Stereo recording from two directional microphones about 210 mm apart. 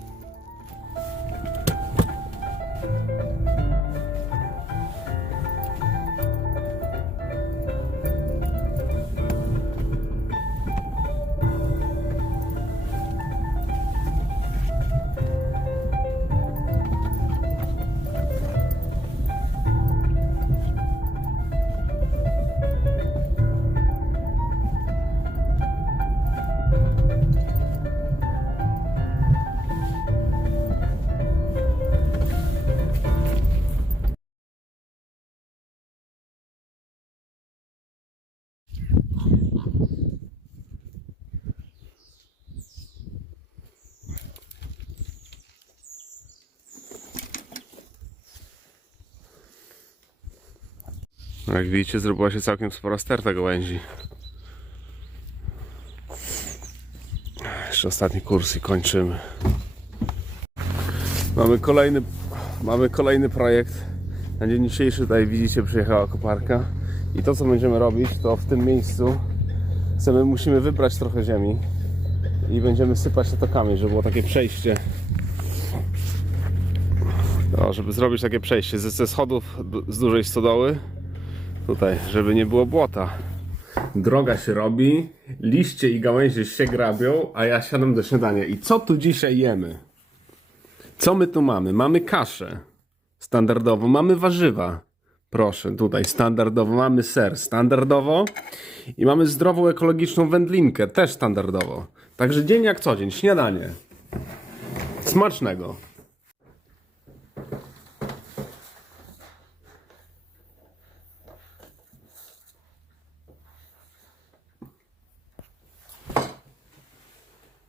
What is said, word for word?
Jak widzicie, zrobiła się całkiem spora sterta gałęzi. Jeszcze ostatni kurs i kończymy. Mamy kolejny, mamy kolejny projekt. Na dzień dzisiejszy tutaj widzicie, przyjechała koparka. I to, co będziemy robić, to w tym miejscu chcemy, musimy wybrać trochę ziemi i będziemy sypać tokami, żeby było takie przejście. No, żeby zrobić takie przejście ze schodów z dużej stodoły tutaj, żeby nie było błota. Droga się robi, liście i gałęzie się grabią, a ja siadam do śniadania. I co tu dzisiaj jemy? Co my tu mamy? Mamy kaszę standardowo, mamy warzywa. Proszę, tutaj standardowo mamy ser, standardowo. I mamy zdrową, ekologiczną wędlinkę, też standardowo. Także dzień jak co dzień, śniadanie. Smacznego.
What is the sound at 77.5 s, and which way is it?
Speech, centre (ahead or behind).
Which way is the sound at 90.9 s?
Centre (ahead or behind).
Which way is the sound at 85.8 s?
5° right (ahead or behind).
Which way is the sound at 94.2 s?
5° right (ahead or behind).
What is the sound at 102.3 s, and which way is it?
Speech, 15° left (ahead or behind).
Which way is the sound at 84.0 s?
10° right (ahead or behind).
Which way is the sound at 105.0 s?
10° left (ahead or behind).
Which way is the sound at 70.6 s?
15° right (ahead or behind).